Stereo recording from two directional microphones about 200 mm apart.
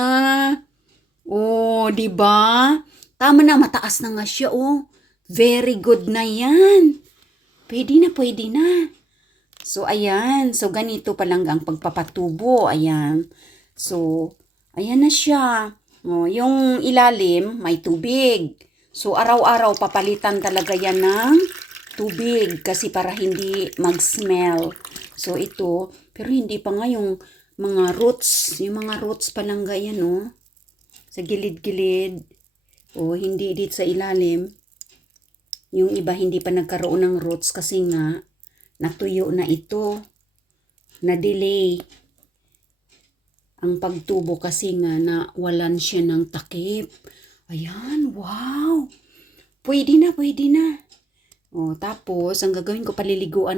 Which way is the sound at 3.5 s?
50° left (ahead or behind).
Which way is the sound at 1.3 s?
5° left (ahead or behind).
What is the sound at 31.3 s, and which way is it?
A woman's voice, 40° left (ahead or behind).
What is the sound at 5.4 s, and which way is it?
Speech, 45° left (ahead or behind).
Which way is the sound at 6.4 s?
35° left (ahead or behind).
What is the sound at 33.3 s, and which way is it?
Speech, 15° left (ahead or behind).